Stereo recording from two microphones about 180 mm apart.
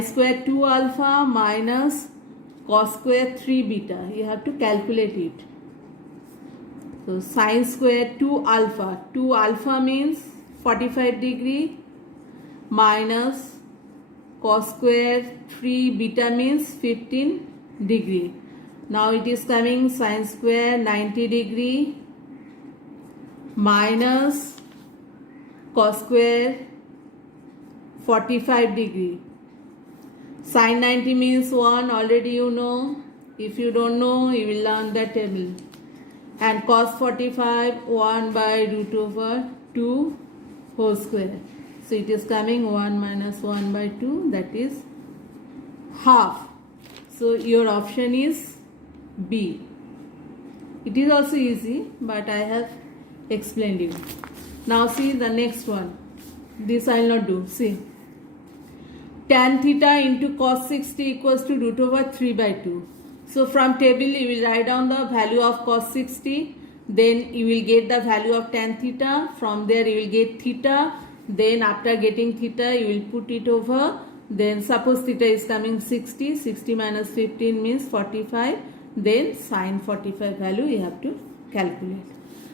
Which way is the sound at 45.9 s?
50° left (ahead or behind).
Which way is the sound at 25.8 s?
45° left (ahead or behind).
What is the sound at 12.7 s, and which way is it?
A woman's voice, 50° left (ahead or behind).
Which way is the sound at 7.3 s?
45° left (ahead or behind).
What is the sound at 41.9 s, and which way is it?
A woman's voice, 45° left (ahead or behind).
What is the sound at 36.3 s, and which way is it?
A woman's voice, 45° left (ahead or behind).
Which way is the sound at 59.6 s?
50° left (ahead or behind).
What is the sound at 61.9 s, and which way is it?
A woman's voice, 50° left (ahead or behind).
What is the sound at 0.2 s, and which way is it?
A woman's voice, 50° left (ahead or behind).